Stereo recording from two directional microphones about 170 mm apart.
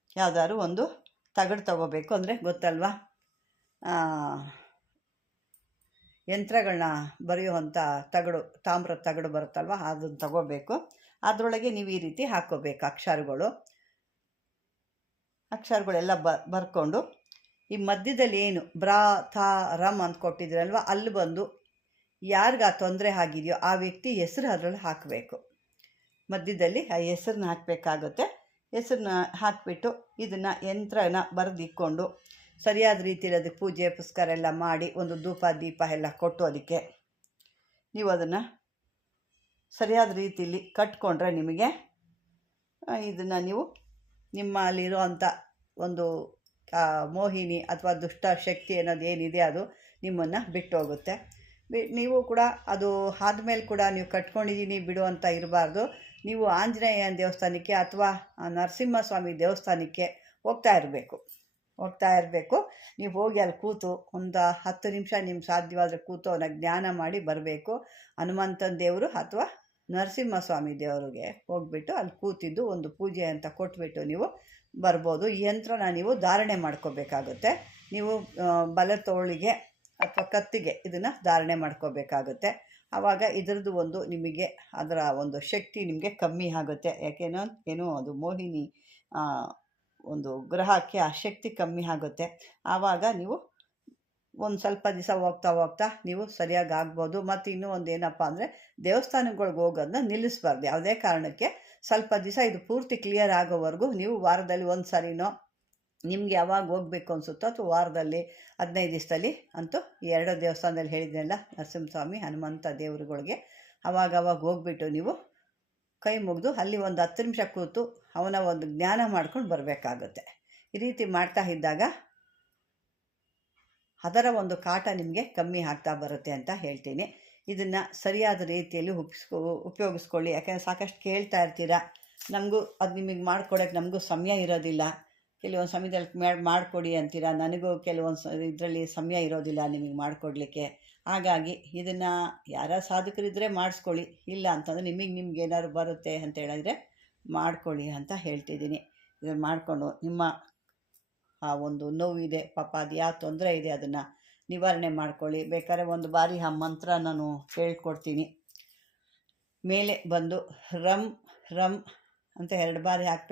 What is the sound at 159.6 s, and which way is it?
Speech, 25° right (ahead or behind).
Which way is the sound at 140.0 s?
30° right (ahead or behind).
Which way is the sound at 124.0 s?
20° right (ahead or behind).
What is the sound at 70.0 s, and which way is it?
Speech, 15° right (ahead or behind).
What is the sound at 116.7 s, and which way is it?
Speech, 20° right (ahead or behind).